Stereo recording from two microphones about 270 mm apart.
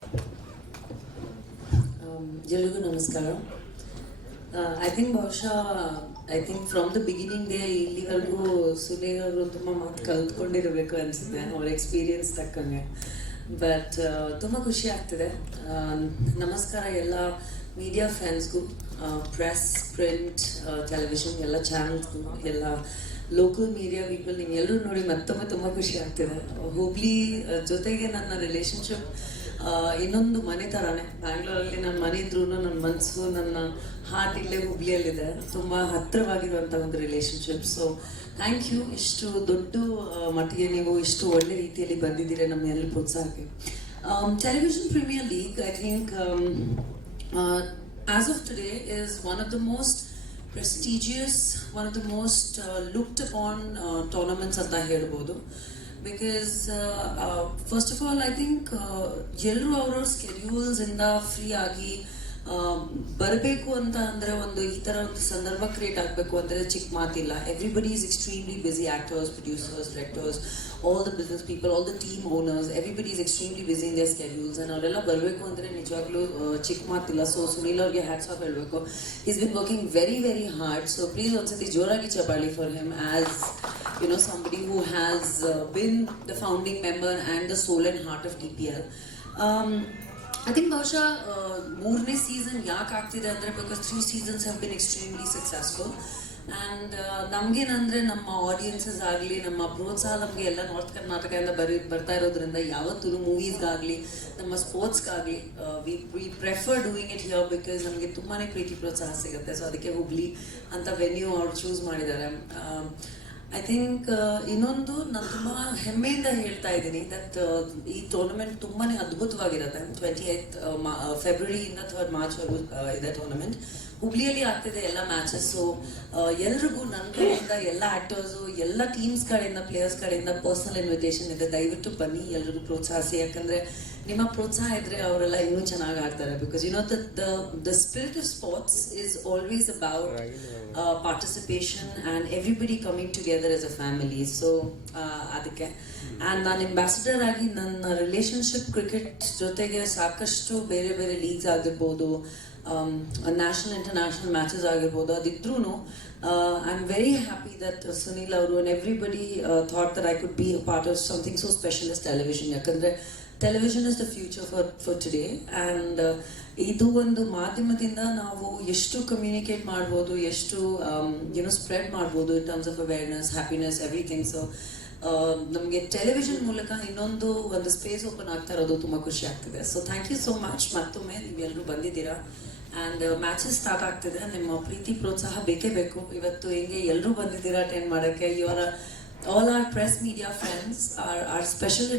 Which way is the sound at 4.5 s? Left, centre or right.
Centre.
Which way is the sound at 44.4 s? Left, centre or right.
Centre.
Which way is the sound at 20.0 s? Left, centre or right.
Centre.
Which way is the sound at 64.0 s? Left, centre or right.
Left.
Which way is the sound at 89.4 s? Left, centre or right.
Left.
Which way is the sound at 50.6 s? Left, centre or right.
Centre.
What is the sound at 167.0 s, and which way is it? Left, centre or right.
Speech, centre.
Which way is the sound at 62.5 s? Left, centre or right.
Left.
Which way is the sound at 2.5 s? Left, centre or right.
Centre.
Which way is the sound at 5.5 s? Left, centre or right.
Left.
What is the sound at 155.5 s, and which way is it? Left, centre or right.
Speech, left.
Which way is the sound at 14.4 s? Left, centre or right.
Left.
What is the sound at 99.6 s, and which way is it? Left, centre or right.
A woman's voice, centre.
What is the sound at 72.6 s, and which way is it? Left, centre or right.
Speech, centre.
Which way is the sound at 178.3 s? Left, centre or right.
Centre.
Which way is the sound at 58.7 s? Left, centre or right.
Left.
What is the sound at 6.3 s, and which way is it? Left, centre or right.
Speech, centre.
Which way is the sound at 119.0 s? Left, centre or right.
Left.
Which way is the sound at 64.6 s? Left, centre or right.
Centre.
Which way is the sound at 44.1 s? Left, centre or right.
Left.